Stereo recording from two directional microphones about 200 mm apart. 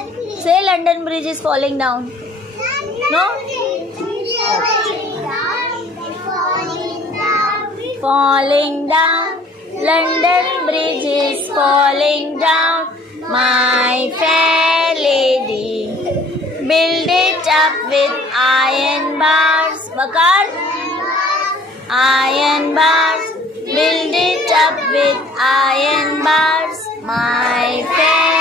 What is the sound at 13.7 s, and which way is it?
Child singing, 5° right (ahead or behind).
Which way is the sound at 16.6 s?
Centre (ahead or behind).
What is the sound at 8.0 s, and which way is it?
A woman's voice, 5° right (ahead or behind).